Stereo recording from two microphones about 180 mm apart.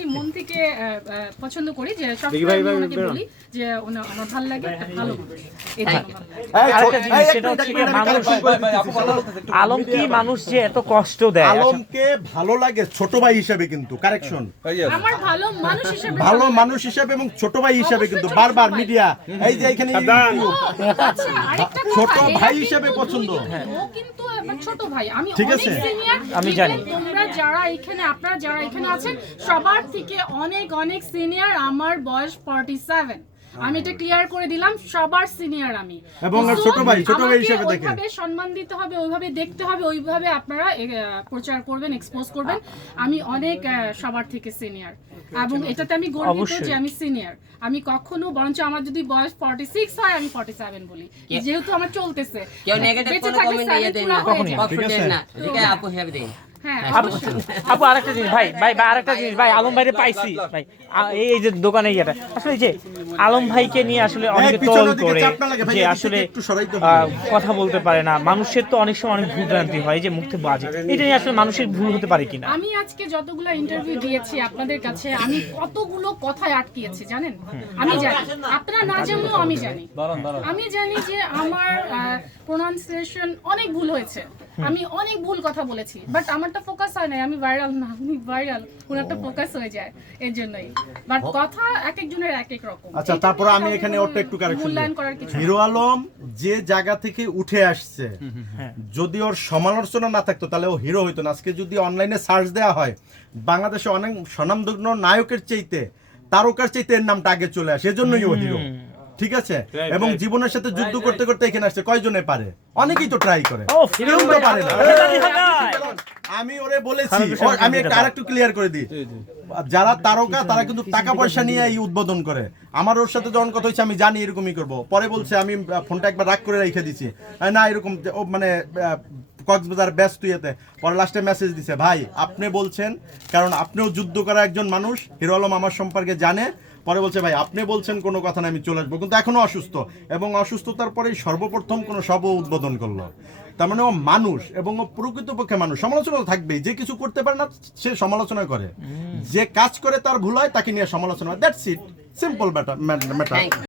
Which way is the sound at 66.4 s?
20° right (ahead or behind).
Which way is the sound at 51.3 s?
20° right (ahead or behind).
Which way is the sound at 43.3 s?
20° right (ahead or behind).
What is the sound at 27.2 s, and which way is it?
Speech, 25° right (ahead or behind).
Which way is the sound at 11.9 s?
75° right (ahead or behind).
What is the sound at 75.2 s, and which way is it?
A man's voice, centre (ahead or behind).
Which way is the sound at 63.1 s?
Centre (ahead or behind).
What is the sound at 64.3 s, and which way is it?
Speech, 25° right (ahead or behind).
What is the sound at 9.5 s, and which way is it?
Speech, 5° right (ahead or behind).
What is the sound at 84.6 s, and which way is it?
A woman's voice, 15° left (ahead or behind).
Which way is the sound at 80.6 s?
60° right (ahead or behind).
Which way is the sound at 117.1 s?
10° left (ahead or behind).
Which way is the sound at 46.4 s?
Centre (ahead or behind).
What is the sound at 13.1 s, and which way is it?
Speech, 20° right (ahead or behind).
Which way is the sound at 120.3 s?
20° right (ahead or behind).